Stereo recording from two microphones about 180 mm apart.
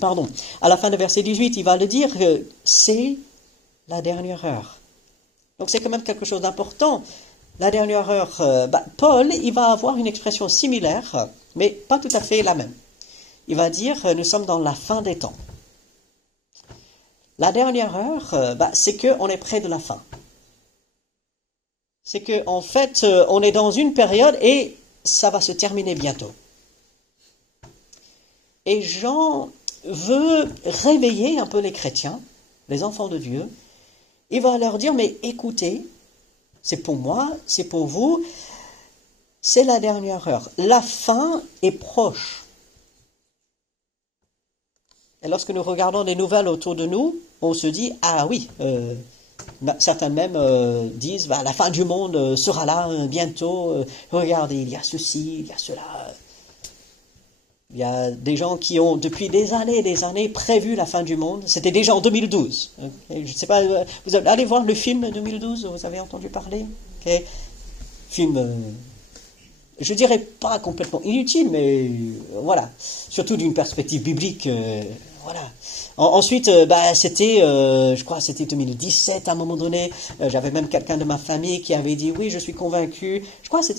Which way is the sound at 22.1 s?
35° left (ahead or behind).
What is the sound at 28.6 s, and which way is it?
Speech, 35° left (ahead or behind).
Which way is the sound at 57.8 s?
35° left (ahead or behind).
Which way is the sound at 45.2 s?
35° left (ahead or behind).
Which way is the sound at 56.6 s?
50° left (ahead or behind).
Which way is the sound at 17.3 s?
35° left (ahead or behind).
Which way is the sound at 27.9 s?
35° left (ahead or behind).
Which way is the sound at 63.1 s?
35° left (ahead or behind).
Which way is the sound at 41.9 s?
35° left (ahead or behind).